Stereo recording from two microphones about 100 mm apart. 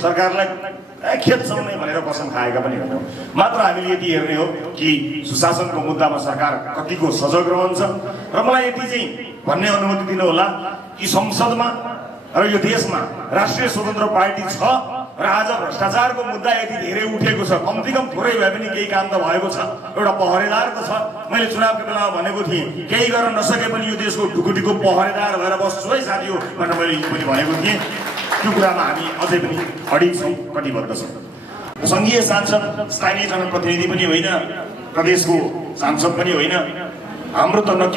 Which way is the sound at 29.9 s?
15° right (ahead or behind).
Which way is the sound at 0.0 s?
15° right (ahead or behind).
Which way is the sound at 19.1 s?
15° right (ahead or behind).